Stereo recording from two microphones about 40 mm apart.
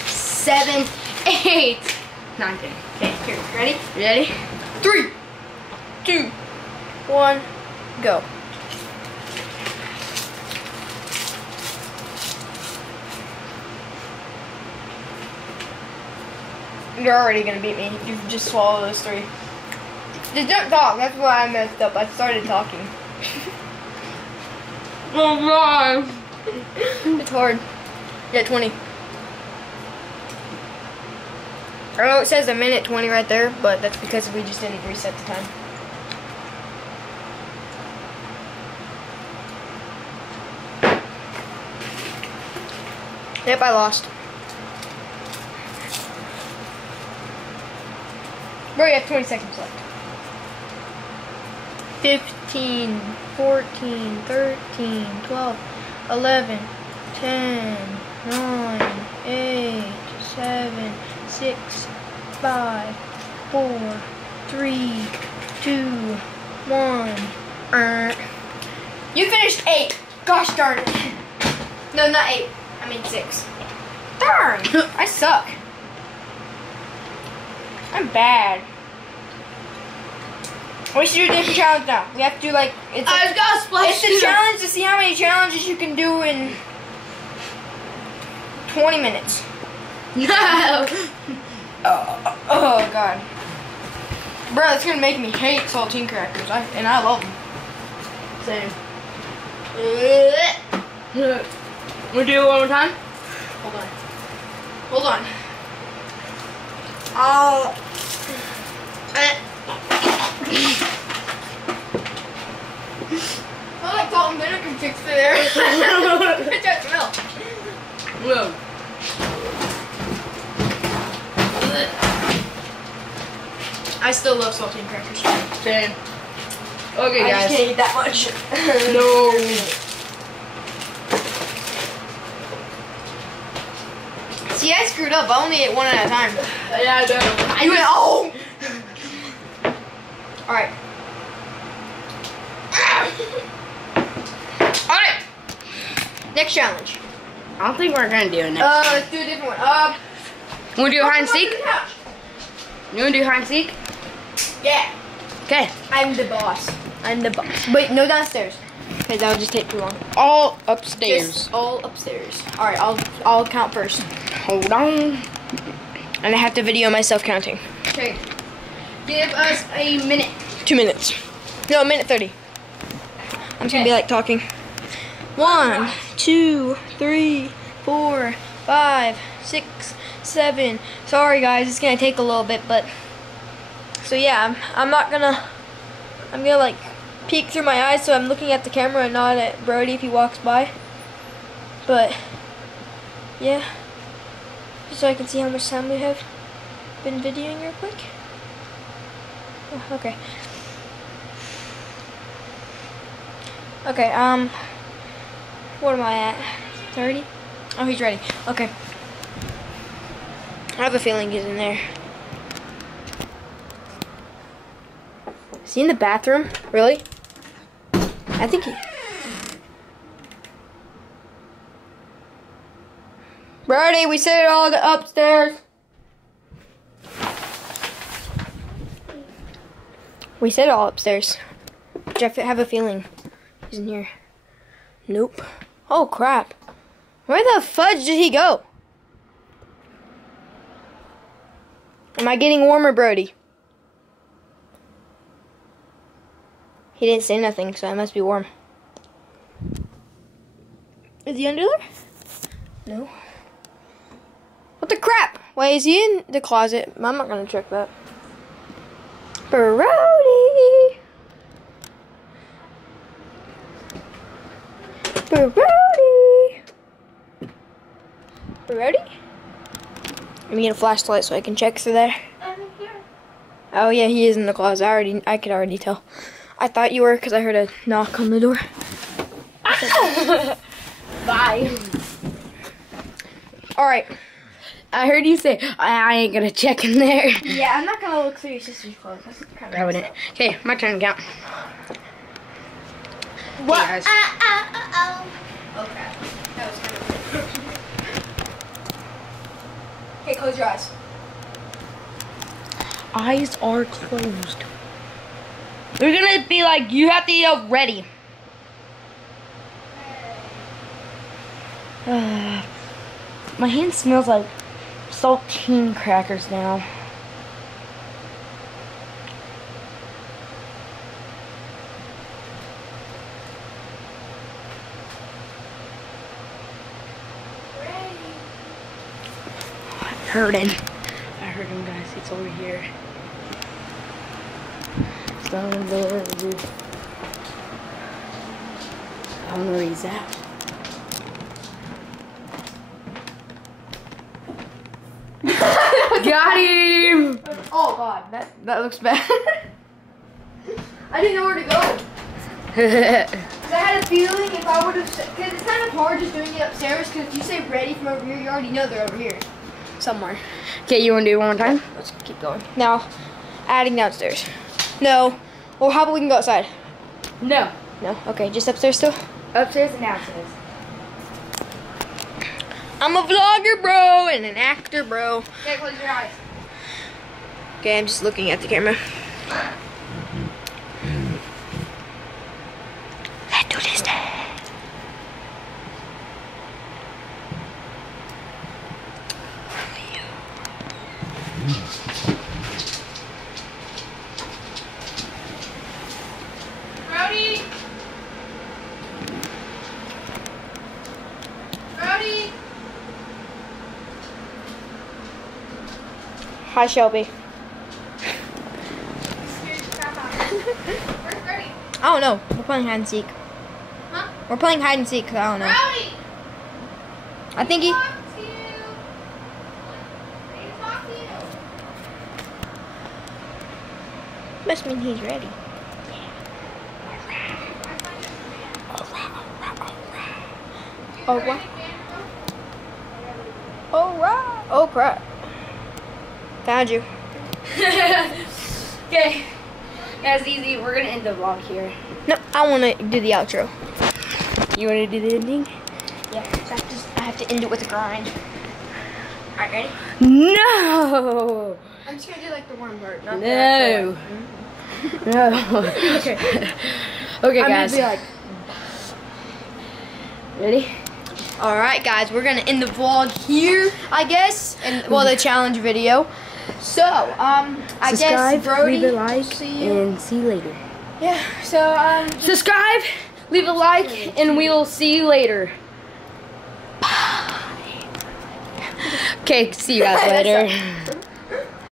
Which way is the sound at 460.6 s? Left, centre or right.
Left.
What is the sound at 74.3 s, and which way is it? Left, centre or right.
A woman's voice, centre.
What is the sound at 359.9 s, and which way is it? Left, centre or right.
A woman's voice, centre.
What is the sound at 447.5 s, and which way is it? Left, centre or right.
A woman's voice, centre.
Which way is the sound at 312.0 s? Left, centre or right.
Centre.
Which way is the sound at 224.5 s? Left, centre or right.
Right.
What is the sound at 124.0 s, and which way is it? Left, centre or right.
Speech, centre.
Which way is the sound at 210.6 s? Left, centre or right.
Centre.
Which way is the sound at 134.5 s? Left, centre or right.
Right.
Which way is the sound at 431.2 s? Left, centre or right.
Centre.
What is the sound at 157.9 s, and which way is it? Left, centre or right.
A woman's voice, right.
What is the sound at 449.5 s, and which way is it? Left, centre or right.
A woman's voice, centre.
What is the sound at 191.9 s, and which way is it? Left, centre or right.
A woman's voice, centre.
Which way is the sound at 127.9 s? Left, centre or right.
Centre.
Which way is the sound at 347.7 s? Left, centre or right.
Centre.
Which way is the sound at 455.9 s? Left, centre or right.
Centre.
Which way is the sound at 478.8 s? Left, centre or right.
Centre.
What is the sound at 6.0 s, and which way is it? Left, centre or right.
Speech, left.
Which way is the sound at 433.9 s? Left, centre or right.
Centre.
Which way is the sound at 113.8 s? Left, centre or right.
Centre.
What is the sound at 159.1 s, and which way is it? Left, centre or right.
Speech, right.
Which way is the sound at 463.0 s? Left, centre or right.
Centre.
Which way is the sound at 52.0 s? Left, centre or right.
Left.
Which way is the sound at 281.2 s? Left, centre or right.
Centre.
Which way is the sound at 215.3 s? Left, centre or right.
Right.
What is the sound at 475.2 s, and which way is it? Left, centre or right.
A woman's voice, right.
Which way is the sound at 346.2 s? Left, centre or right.
Left.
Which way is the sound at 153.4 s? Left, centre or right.
Left.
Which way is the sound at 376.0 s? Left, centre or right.
Centre.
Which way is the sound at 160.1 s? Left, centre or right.
Centre.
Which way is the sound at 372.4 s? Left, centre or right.
Centre.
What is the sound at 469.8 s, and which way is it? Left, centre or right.
A woman's voice, centre.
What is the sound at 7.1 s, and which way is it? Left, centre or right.
A woman's voice, left.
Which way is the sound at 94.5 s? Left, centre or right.
Left.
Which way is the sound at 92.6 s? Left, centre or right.
Left.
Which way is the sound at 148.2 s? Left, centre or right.
Centre.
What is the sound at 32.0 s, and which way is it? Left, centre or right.
Speech, left.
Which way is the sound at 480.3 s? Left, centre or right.
Centre.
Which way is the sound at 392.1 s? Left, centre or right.
Centre.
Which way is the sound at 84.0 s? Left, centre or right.
Left.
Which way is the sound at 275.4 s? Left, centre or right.
Centre.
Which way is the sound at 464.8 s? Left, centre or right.
Centre.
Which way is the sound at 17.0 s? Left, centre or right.
Left.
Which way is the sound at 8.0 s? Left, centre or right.
Left.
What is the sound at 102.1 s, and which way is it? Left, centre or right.
Speech, centre.